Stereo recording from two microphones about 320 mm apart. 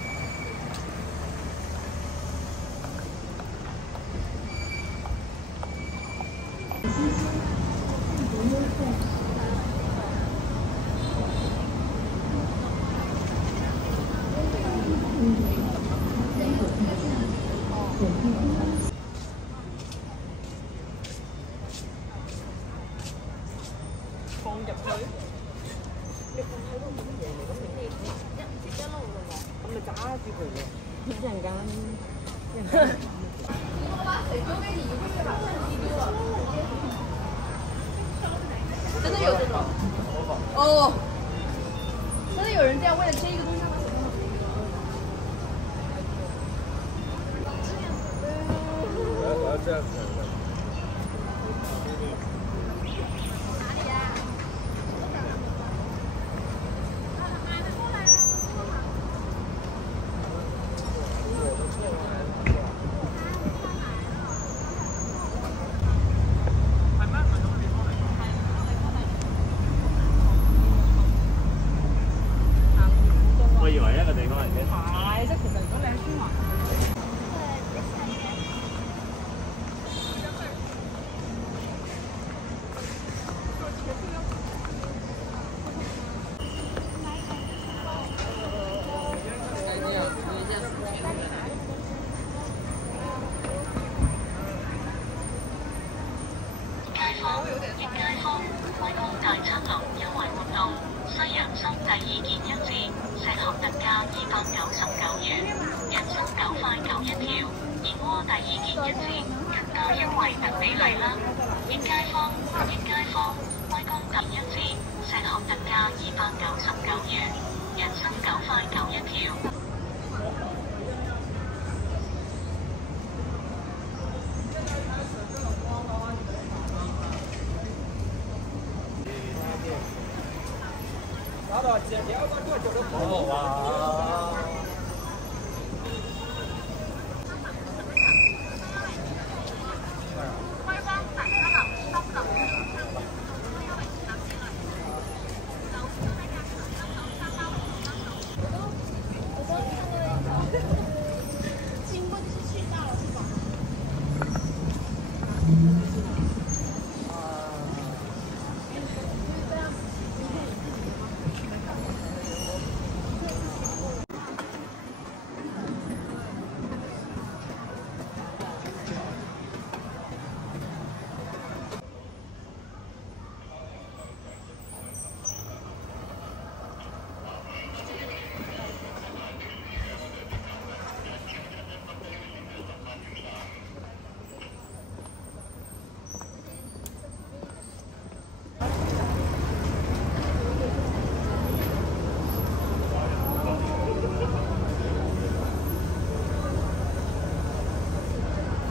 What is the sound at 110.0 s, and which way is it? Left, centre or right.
Vehicle, centre.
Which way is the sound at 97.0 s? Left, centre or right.
Centre.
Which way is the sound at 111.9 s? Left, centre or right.
Centre.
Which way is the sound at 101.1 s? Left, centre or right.
Centre.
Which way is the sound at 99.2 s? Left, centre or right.
Centre.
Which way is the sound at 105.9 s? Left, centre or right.
Centre.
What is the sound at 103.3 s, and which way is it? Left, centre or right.
Music, centre.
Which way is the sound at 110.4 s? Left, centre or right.
Centre.